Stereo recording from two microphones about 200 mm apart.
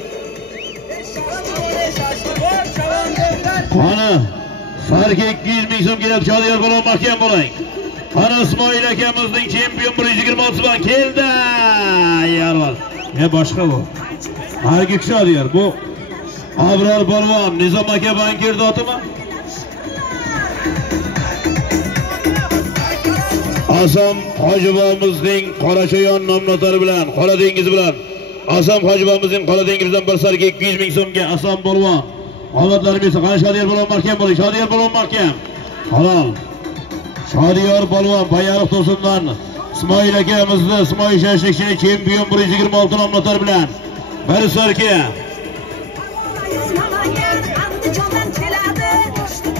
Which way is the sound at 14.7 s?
65° left (ahead or behind).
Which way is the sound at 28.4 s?
55° left (ahead or behind).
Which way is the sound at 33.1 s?
60° left (ahead or behind).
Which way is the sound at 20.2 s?
65° left (ahead or behind).